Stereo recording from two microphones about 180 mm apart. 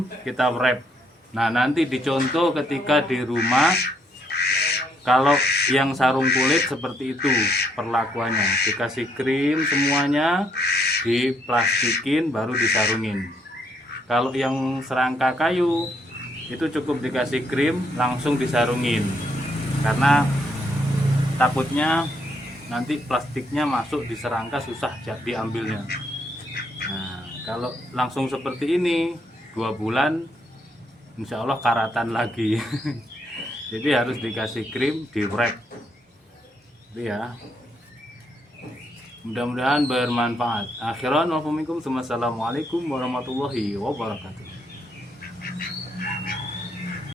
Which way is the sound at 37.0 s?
Centre (ahead or behind).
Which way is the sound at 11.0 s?
Centre (ahead or behind).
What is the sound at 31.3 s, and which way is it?
A man's voice, centre (ahead or behind).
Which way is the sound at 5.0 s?
Centre (ahead or behind).